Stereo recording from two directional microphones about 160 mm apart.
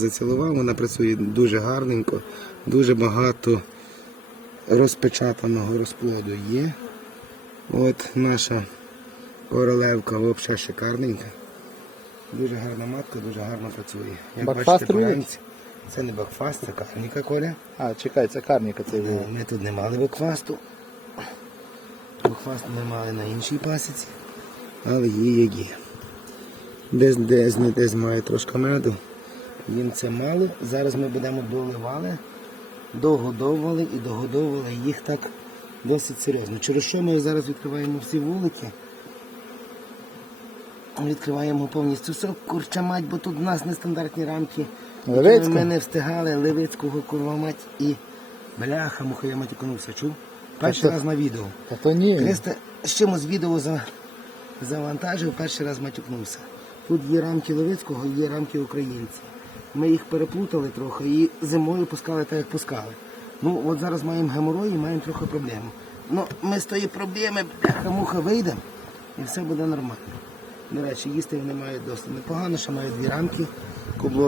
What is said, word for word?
Зацілував, вона працює дуже гарненько, дуже багато розпечатаного розплоду є. От наша королевка взагалі шикарненька. Дуже гарна матка, дуже гарно працює. Як бачите, полянці, це не бакфаст, це карніка, Коля. А, чекай, це карніка. Це... Ми тут не мали бакфасту. Бакфасту ми мали на іншій пасіці, але є як є. Десь, десь, не десь має трошки меду. Їм це мало. Зараз ми будемо доливали, догодовували і догодовували їх так досить серйозно. Через що ми зараз відкриваємо всі вулики. Відкриваємо повністю сок, курча мать, бо тут в нас нестандартні рамки. Ми не встигали, Левицького, курва мать і бляха, муха, я мать іконувся, чув? Перший раз на відео. Та то ні. Христа з чимось відео за, завантажив, перший раз матюкнувся. Тут є рамки Левицького, є рамки українців. Ми їх переплутали трохи і зимою пускали так, як пускали. Ну, от зараз маємо геморрой і маємо трохи проблему. Ну, ми з тої проблеми, бляха-муха, вийдемо і все буде нормально. До речі, їсти вони мають досить непогано, що мають дві рамки.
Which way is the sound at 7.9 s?
85° right.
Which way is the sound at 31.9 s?
35° right (ahead or behind).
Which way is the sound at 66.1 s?
5° right (ahead or behind).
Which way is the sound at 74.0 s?
Centre (ahead or behind).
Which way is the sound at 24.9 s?
65° right (ahead or behind).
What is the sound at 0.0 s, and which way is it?
Speech, 75° right (ahead or behind).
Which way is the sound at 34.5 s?
45° right (ahead or behind).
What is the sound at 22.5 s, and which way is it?
Speech, 30° right (ahead or behind).